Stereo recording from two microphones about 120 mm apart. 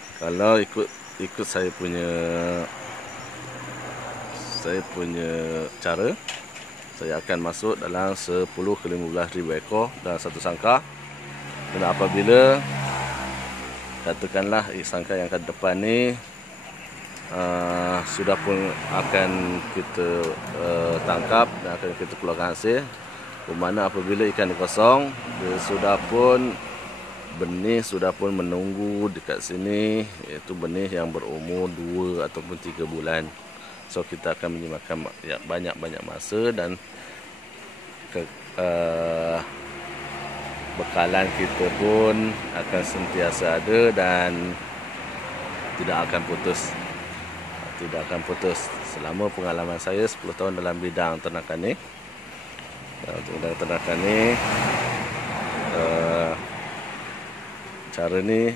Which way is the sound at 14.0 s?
15° left (ahead or behind).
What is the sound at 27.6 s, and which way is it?
Speech, 10° left (ahead or behind).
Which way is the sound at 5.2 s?
5° left (ahead or behind).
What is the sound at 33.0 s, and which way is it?
Speech, 5° left (ahead or behind).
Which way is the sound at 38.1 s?
5° right (ahead or behind).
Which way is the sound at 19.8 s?
15° left (ahead or behind).